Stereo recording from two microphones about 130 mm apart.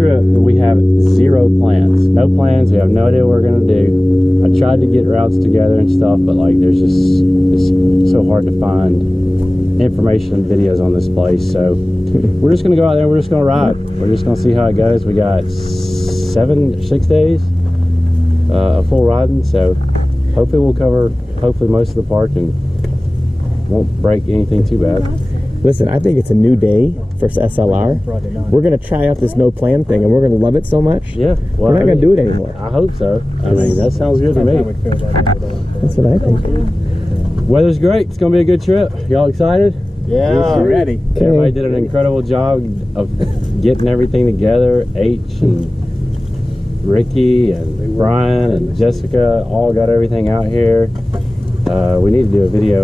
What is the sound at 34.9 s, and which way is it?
Speech, 40° left (ahead or behind).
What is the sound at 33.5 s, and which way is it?
Speech, 10° right (ahead or behind).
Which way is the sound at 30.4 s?
40° right (ahead or behind).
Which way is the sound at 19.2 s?
Centre (ahead or behind).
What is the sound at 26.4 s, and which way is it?
Speech, 10° right (ahead or behind).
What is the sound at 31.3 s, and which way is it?
Speech, 5° right (ahead or behind).